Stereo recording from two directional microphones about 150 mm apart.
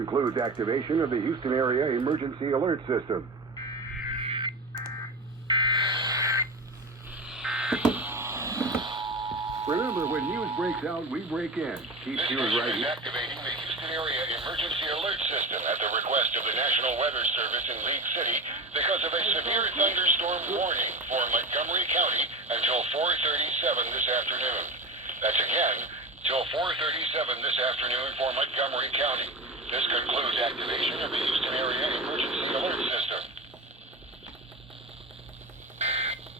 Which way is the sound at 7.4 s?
5° right (ahead or behind).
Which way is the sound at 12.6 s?
40° right (ahead or behind).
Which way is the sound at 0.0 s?
30° right (ahead or behind).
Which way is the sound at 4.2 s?
35° right (ahead or behind).